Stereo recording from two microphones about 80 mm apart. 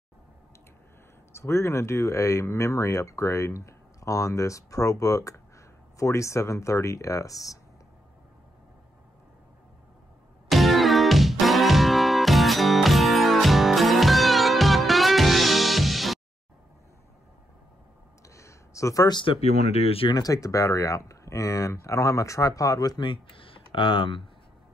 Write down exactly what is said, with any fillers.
So we're going to do a memory upgrade on this ProBook forty-seven thirty S. So the first step you want to do is you're going to take the battery out, and I don't have my tripod with me, um,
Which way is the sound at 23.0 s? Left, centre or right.
Left.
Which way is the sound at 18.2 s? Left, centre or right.
Left.